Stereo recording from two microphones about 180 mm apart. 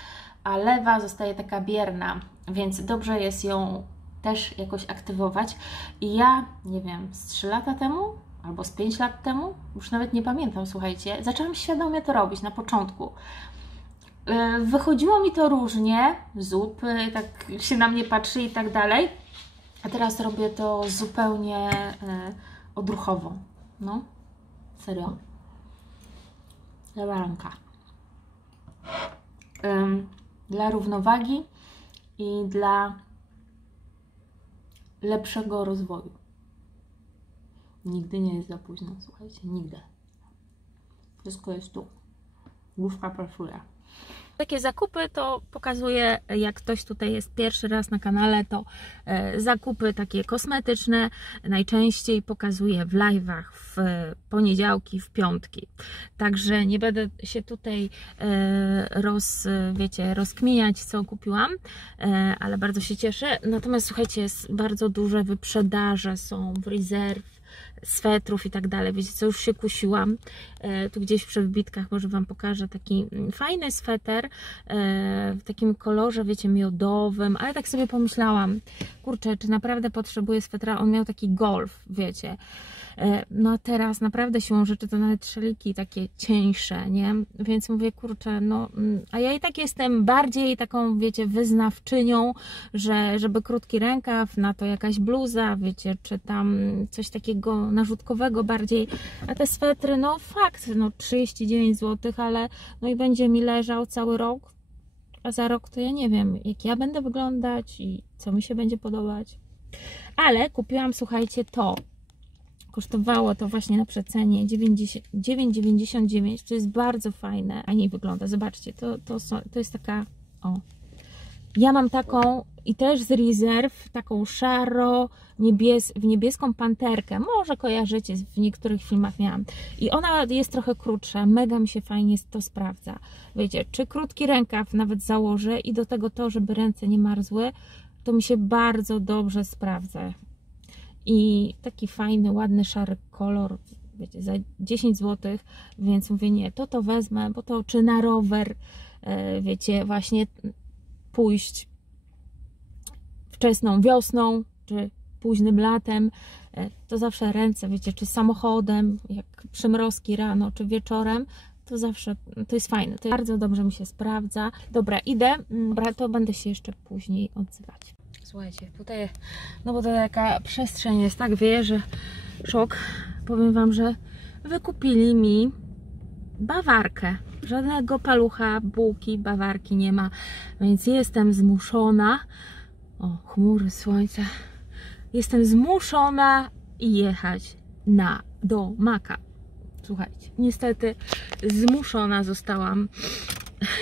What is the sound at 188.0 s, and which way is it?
A woman's voice, 10° right (ahead or behind).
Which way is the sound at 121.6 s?
10° right (ahead or behind).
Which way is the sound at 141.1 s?
10° right (ahead or behind).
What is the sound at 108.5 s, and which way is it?
Speech, 10° right (ahead or behind).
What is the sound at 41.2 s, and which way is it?
Speech, 10° right (ahead or behind).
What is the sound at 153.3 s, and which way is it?
A woman's voice, 10° right (ahead or behind).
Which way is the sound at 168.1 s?
Centre (ahead or behind).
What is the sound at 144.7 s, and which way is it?
Speech, 10° right (ahead or behind).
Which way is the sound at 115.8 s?
10° right (ahead or behind).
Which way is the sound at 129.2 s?
10° right (ahead or behind).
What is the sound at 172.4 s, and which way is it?
Speech, 10° right (ahead or behind).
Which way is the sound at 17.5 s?
15° right (ahead or behind).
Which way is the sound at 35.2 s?
10° right (ahead or behind).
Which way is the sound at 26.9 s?
10° right (ahead or behind).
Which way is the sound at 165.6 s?
10° right (ahead or behind).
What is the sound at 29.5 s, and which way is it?
Speech, 10° right (ahead or behind).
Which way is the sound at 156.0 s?
15° right (ahead or behind).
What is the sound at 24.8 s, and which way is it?
Speech, 10° right (ahead or behind).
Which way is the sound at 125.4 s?
10° right (ahead or behind).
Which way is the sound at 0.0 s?
5° right (ahead or behind).